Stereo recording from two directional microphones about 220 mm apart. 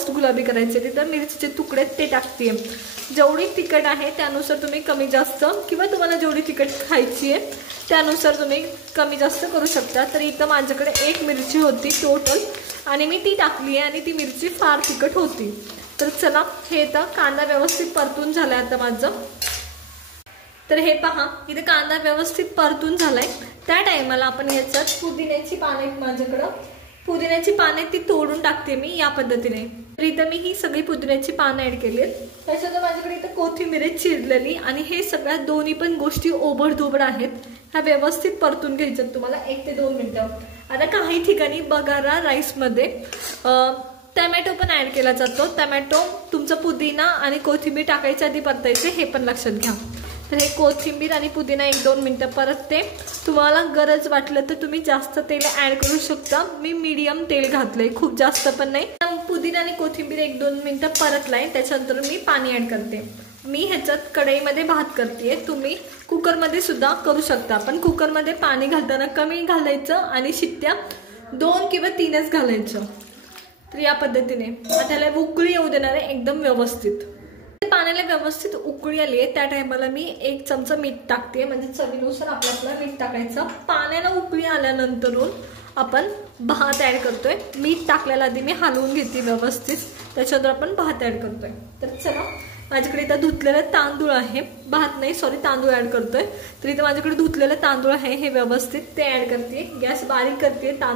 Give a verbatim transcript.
गुलाबी करायचे तिथं मिरचीचे तुकडे ते टाकते. जेवढी तिखट आहे त्यानुसार तुम्ही कमी जास्त किंवा तुम्हाला जेवढी तिखट खायची आहे त्यानुसार तुम्ही कमी जास्त करू शकता. तर इथं माझ्याकडे एक मिरची होती टोटल आणि मी ती टाकली आहे आणि ती मिरची फार तिखट होती. तर चला हे आता कांदा व्यवस्थित परतून झालाय आता माझं. तर हे पहा इथे कांदा व्यवस्थित परतून झालाय. त्या टायमाला आपण याच्यात पुदिन्याची पाने माझ्याकडं पुदिन्याची पाने ती तोडून टाकते मी या पद्धतीने. तर इथं मी ही सगळी पुदिन्याची पानं ऍड केली आहेत. त्याच्यानंतर माझ्याकडे इथं कोथिंबीर चिरलेली आणि हे सगळ्या दोन्ही पण गोष्टी ओबडधोबड आहेत. ह्या व्यवस्थित परतून घ्यायच्यात तुम्हाला एक ते दोन मिनिटं. आता काही ठिकाणी बगारा राईसमध्ये टमॅटो पण ऍड केला जातो. टमॅटो तुमचा पुदिना आणि कोथिंबीर टाकायच्या आधी परतायचे हे पण लक्षात घ्या. तर हे कोथिंबीर आणि पुदिना एक दोन मिनटं परतते. तुम्हाला गरज वाटलं तर तुम्ही जास्त तेल ऍड करू शकता. मी मीडियम तेल घातलंय, खूप जास्त पण नाही. पुदिना आणि कोथिंबीर एक दोन मिनटं परतलाय. त्याच्यानंतर मी पाणी ऍड करते. मी ह्याच्यात कढईमध्ये भात करते. तुम्ही कुकरमध्ये सुद्धा करू शकता, पण कुकरमध्ये पाणी घालताना कमी घालायचं आणि शिट्ट्या दोन किंवा तीनच घालायचं. तर या पद्धतीने त्याला उकळी येऊ देणार आहे एकदम व्यवस्थित. पाण्याला व्यवस्थित उकळी आली आहे त्या टायमाला मी एक चमचा मीठ टाकते. म्हणजे चवीनुसार आपलं आपलं मीठ टाकायचं. पाण्याला उकळी आल्यानंतरून आपण भात ऍड करतोय. मीठ टाकल्याला आधी मी हलवून घेते व्यवस्थित. त्याच्यानंतर आपण भात ऍड करतोय. तर चला माझ्याकडे इथं धुतलेला तांदूळ आहे. भात नाही सॉरी तांदूळ ऍड करतोय. तर इथं माझ्याकडे धुतलेलं तांदूळ आहे हे व्यवस्थित ते ऍड करते. गॅस बारीक करते. तांदूळ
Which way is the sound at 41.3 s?
50° right (ahead or behind).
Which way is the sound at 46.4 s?
50° right (ahead or behind).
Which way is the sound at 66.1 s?
45° right (ahead or behind).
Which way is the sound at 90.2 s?
50° right (ahead or behind).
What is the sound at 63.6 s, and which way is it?
A woman's voice, 50° right (ahead or behind).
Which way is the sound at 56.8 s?
50° right (ahead or behind).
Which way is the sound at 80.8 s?
50° right (ahead or behind).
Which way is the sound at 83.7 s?
50° right (ahead or behind).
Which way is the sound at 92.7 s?
50° right (ahead or behind).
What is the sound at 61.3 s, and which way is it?
A woman's voice, 50° right (ahead or behind).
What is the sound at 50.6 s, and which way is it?
A woman's voice, 50° right (ahead or behind).